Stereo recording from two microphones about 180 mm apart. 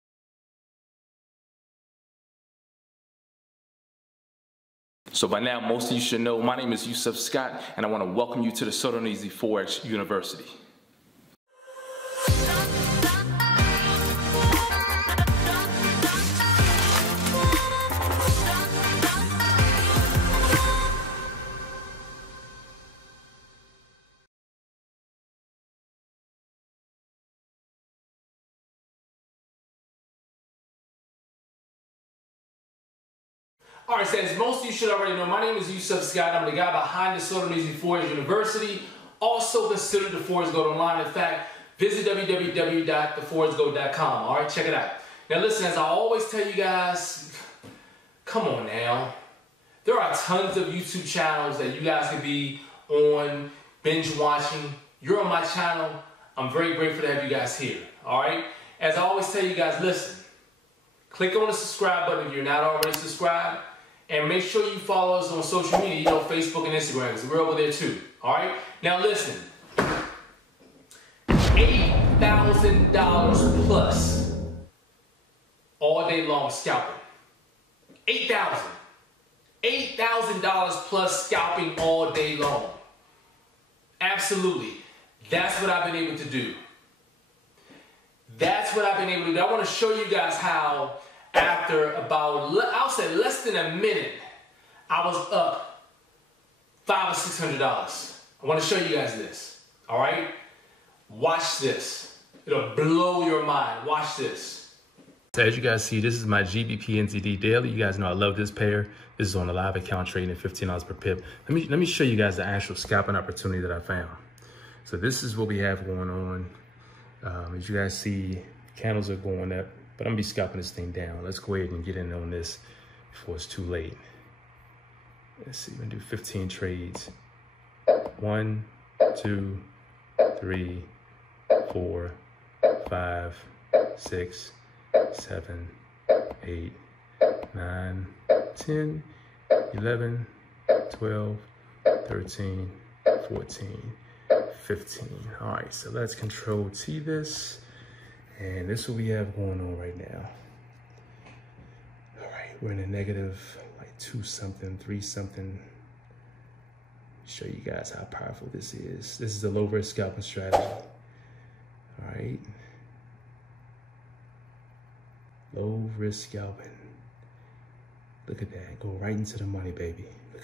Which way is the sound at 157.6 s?
65° left (ahead or behind).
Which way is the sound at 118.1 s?
Centre (ahead or behind).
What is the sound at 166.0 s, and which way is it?
Speech, 80° left.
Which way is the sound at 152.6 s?
60° left (ahead or behind).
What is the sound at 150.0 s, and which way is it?
Speech, 55° left (ahead or behind).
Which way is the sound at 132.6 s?
5° right (ahead or behind).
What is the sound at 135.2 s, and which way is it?
Speech, centre (ahead or behind).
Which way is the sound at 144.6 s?
5° right (ahead or behind).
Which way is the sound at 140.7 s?
5° right (ahead or behind).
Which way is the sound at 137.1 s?
5° right (ahead or behind).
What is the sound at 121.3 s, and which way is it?
Speech, 5° right (ahead or behind).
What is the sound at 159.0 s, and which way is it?
Speech, 65° left (ahead or behind).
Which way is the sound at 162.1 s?
65° left (ahead or behind).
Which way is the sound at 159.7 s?
75° left (ahead or behind).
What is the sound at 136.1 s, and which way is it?
Hiccup, centre (ahead or behind).